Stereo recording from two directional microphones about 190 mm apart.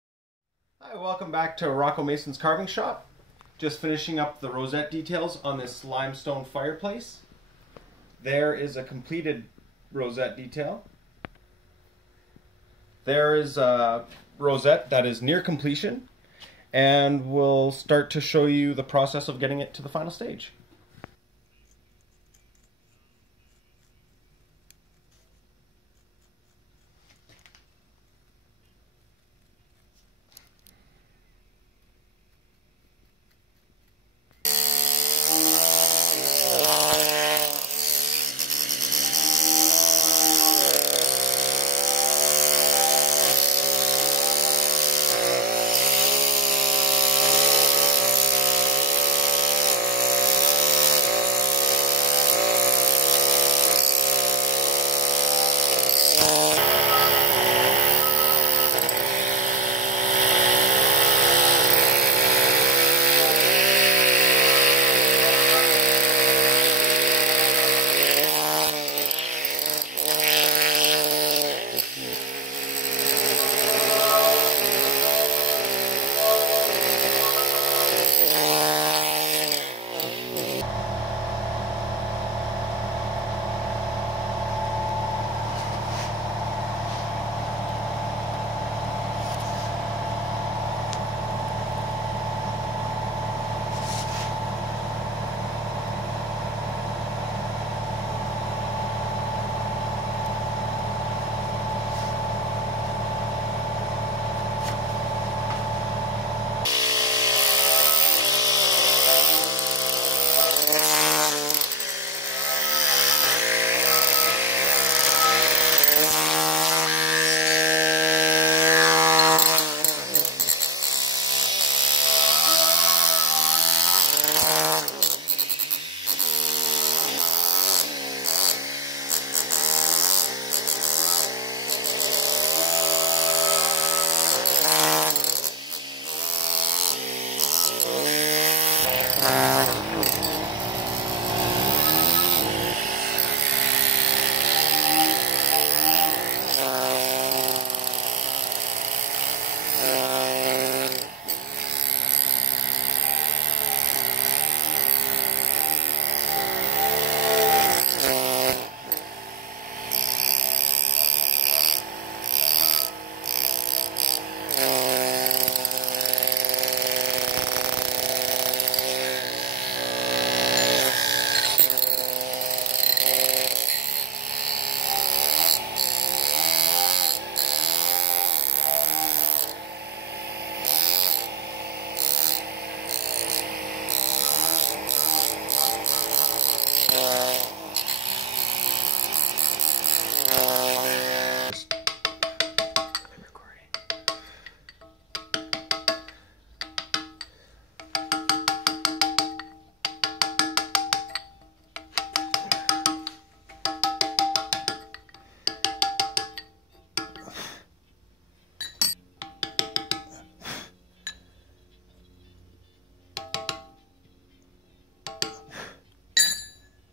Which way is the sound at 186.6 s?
40° right (ahead or behind).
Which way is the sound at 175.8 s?
25° right (ahead or behind).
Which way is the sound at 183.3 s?
50° right (ahead or behind).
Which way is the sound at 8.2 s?
45° right (ahead or behind).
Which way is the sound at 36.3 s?
50° right (ahead or behind).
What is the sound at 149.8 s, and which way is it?
Chainsaw, 50° right (ahead or behind).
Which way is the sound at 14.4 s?
35° right (ahead or behind).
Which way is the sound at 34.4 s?
45° right (ahead or behind).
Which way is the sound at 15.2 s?
55° right (ahead or behind).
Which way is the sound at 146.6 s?
25° right (ahead or behind).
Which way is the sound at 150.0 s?
40° right (ahead or behind).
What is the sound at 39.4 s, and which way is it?
Music, 40° left (ahead or behind).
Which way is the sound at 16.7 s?
80° right.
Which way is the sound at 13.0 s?
25° right (ahead or behind).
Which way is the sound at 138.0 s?
35° right (ahead or behind).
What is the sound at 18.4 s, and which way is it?
Speech, 50° right (ahead or behind).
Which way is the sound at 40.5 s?
40° right (ahead or behind).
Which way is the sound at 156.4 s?
80° right.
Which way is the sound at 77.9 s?
40° right (ahead or behind).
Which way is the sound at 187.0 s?
25° right (ahead or behind).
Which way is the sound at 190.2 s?
25° right (ahead or behind).